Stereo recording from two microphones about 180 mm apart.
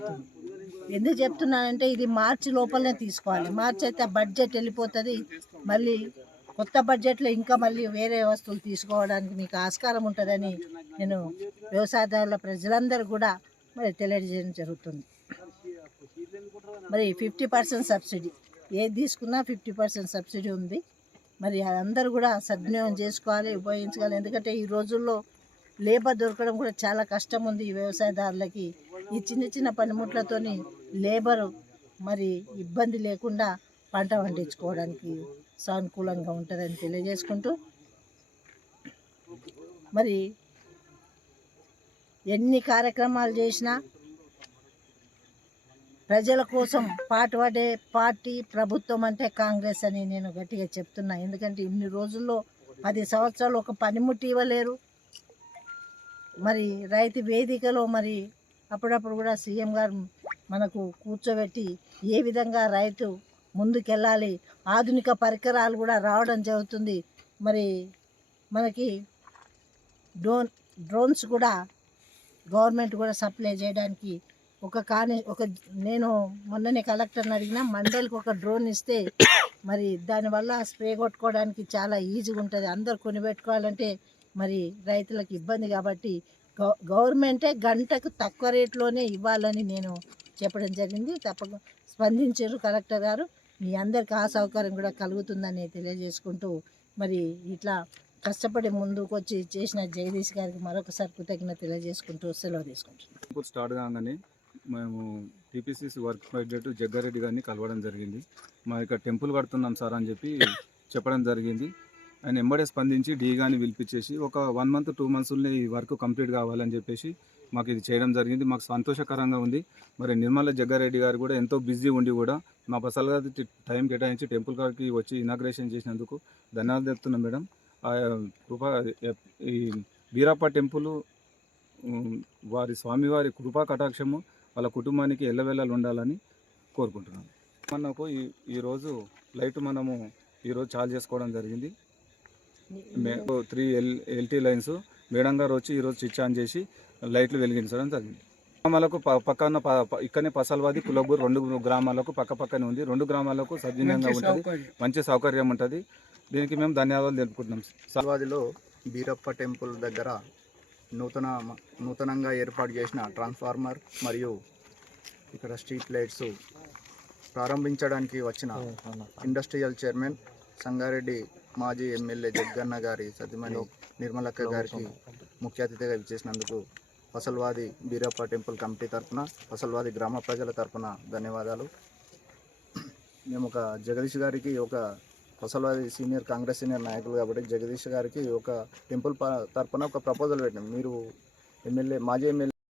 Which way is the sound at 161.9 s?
20° right (ahead or behind).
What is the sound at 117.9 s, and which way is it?
Speech, 40° right (ahead or behind).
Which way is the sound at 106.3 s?
40° right (ahead or behind).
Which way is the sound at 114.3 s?
40° right (ahead or behind).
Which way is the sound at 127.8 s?
35° right (ahead or behind).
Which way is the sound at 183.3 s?
10° right (ahead or behind).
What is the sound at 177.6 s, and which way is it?
Speech, 20° right (ahead or behind).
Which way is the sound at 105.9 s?
20° right (ahead or behind).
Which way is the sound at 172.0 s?
Centre (ahead or behind).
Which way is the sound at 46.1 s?
25° right (ahead or behind).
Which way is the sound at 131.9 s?
35° right (ahead or behind).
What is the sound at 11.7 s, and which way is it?
Speech, 30° right (ahead or behind).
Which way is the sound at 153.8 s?
90° right.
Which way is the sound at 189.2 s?
25° right (ahead or behind).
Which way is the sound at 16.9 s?
25° right (ahead or behind).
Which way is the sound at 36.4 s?
25° right (ahead or behind).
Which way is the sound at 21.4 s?
30° right (ahead or behind).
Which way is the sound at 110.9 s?
35° right (ahead or behind).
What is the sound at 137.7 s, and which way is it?
Speech, 30° right (ahead or behind).